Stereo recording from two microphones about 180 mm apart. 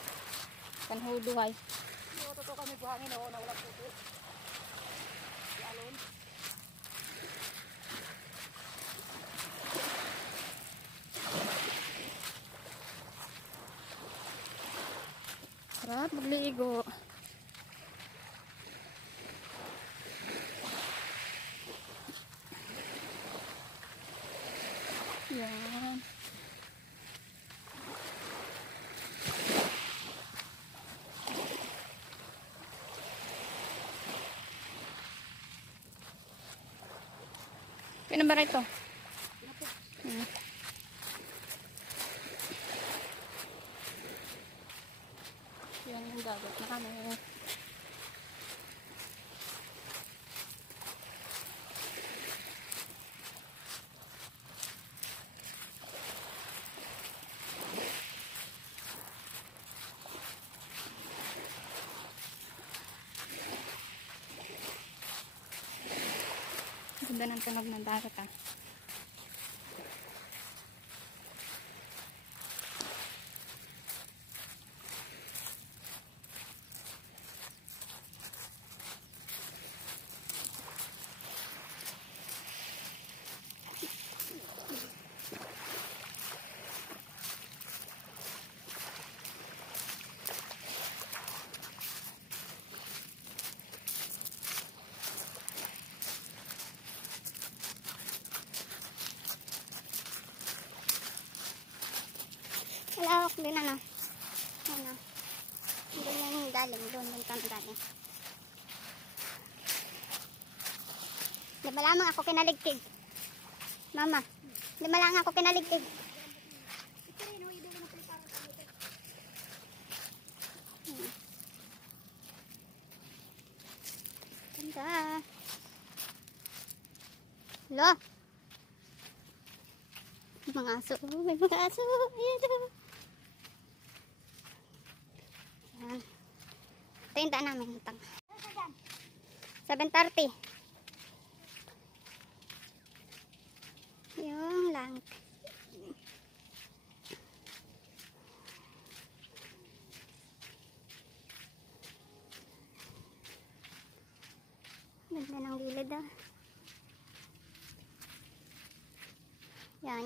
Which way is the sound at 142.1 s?
10° left (ahead or behind).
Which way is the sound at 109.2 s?
Centre (ahead or behind).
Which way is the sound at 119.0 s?
50° right (ahead or behind).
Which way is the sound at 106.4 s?
15° right (ahead or behind).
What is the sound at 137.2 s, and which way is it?
Children playing, centre (ahead or behind).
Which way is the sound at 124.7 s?
5° right (ahead or behind).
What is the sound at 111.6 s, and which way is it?
Speech, 20° left (ahead or behind).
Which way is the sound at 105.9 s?
30° right (ahead or behind).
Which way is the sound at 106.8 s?
5° right (ahead or behind).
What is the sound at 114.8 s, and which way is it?
Speech, 15° left (ahead or behind).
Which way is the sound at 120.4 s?
Centre (ahead or behind).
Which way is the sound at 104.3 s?
Centre (ahead or behind).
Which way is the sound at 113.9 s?
10° left (ahead or behind).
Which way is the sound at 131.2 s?
30° left (ahead or behind).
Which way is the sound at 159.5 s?
Centre (ahead or behind).